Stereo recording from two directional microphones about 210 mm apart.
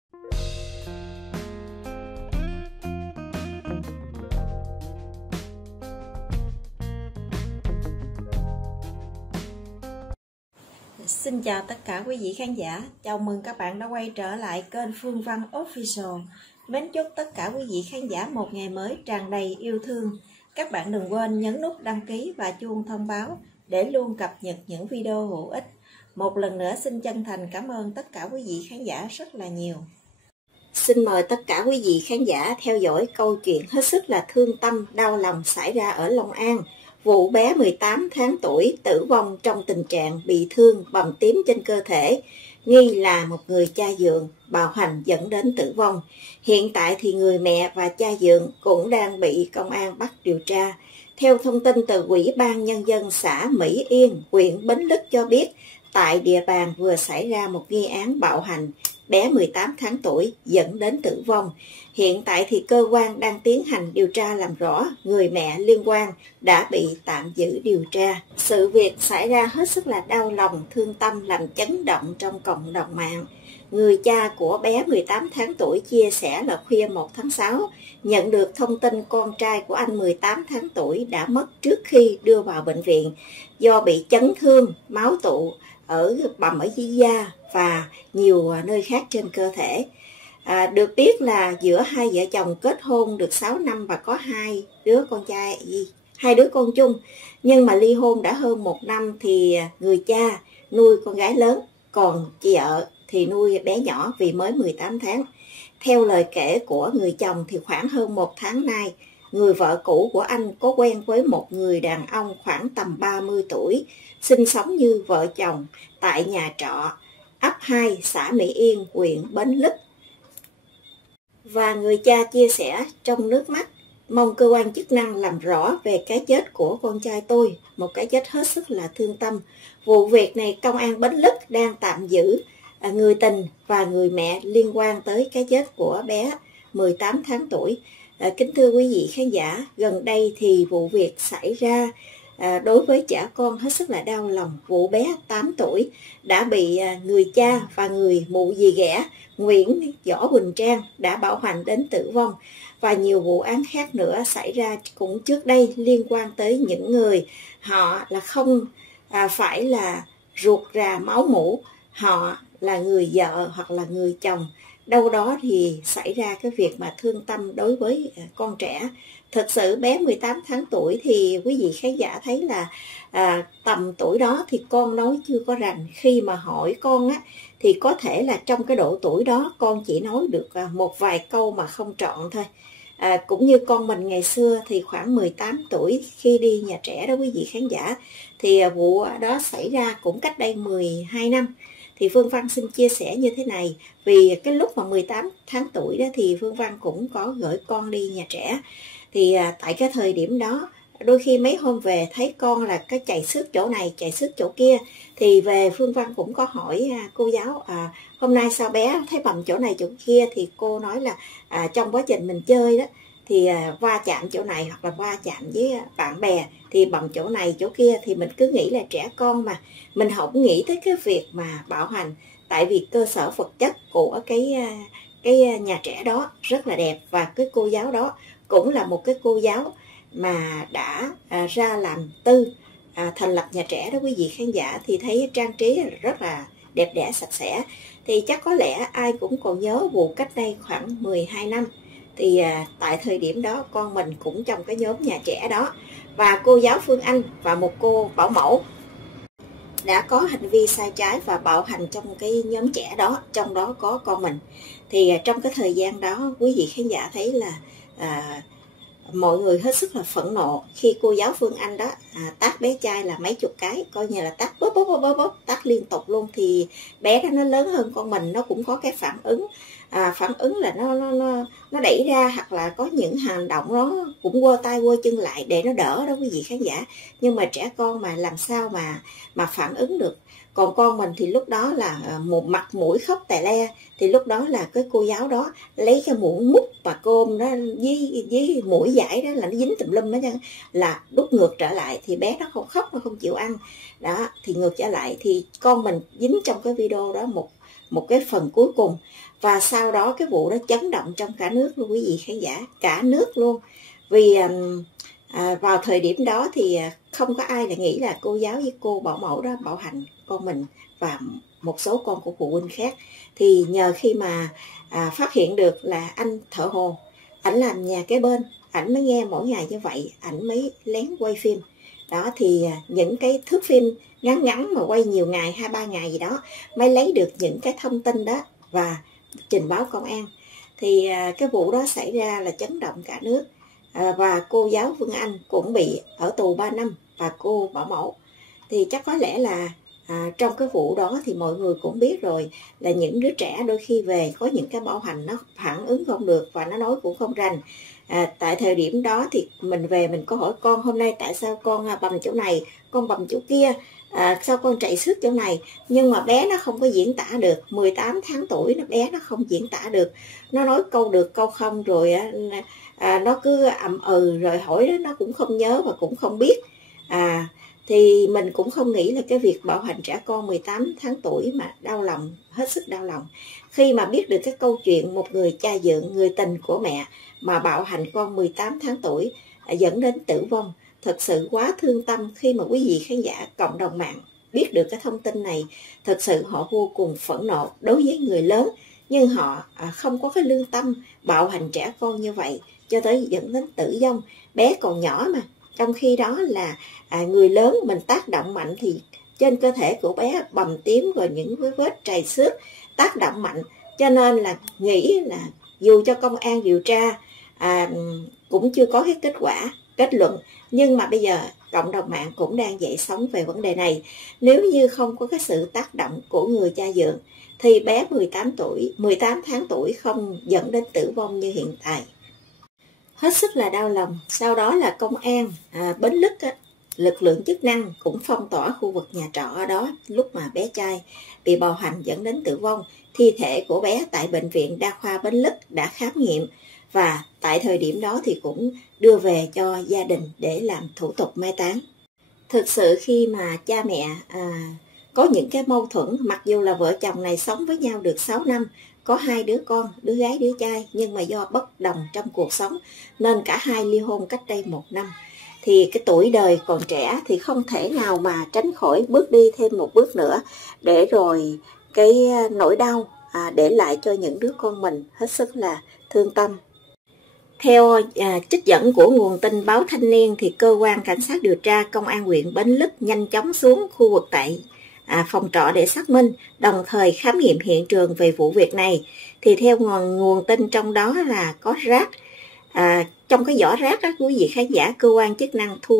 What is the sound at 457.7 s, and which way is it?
Speech, 10° left (ahead or behind).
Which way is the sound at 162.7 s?
35° left (ahead or behind).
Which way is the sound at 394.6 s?
35° left (ahead or behind).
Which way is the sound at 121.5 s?
35° left (ahead or behind).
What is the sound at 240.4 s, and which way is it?
A woman's voice, 35° left (ahead or behind).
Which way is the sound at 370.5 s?
35° left (ahead or behind).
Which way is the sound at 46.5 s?
35° left (ahead or behind).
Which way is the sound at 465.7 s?
25° left (ahead or behind).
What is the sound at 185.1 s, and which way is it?
Speech, 40° left (ahead or behind).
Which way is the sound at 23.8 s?
Centre (ahead or behind).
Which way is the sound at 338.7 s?
35° left (ahead or behind).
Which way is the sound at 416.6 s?
35° left (ahead or behind).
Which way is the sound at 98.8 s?
40° left (ahead or behind).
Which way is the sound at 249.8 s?
35° left (ahead or behind).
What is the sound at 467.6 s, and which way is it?
Speech, 5° left (ahead or behind).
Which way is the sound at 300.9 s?
35° left (ahead or behind).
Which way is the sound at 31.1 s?
35° left (ahead or behind).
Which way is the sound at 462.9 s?
25° left (ahead or behind).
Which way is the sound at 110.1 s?
40° left (ahead or behind).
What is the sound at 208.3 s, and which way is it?
A woman's voice, 40° left (ahead or behind).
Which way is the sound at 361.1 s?
35° left (ahead or behind).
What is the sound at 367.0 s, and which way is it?
Speech, 35° left (ahead or behind).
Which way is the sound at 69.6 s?
40° left (ahead or behind).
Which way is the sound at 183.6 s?
40° left (ahead or behind).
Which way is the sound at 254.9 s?
40° left (ahead or behind).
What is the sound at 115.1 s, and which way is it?
Speech, 40° left (ahead or behind).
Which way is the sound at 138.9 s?
35° left (ahead or behind).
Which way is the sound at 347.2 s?
40° left (ahead or behind).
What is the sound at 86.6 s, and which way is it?
Speech, 35° left (ahead or behind).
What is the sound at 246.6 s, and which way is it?
A woman's voice, 40° left (ahead or behind).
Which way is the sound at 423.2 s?
35° left (ahead or behind).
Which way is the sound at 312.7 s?
35° left (ahead or behind).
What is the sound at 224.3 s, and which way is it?
A woman's voice, 35° left (ahead or behind).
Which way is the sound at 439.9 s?
35° left (ahead or behind).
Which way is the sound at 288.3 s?
40° left (ahead or behind).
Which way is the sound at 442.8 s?
35° left (ahead or behind).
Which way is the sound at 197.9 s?
35° left (ahead or behind).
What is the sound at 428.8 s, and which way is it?
Speech, 25° left (ahead or behind).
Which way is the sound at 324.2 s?
35° left (ahead or behind).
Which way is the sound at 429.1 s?
35° left (ahead or behind).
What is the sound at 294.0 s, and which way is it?
Speech, 35° left (ahead or behind).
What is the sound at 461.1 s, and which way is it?
A woman's voice, 25° left (ahead or behind).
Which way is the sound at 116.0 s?
40° left (ahead or behind).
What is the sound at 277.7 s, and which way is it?
Speech, 35° left (ahead or behind).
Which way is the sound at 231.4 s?
40° left (ahead or behind).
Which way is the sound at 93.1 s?
35° left (ahead or behind).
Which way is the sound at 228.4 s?
35° left (ahead or behind).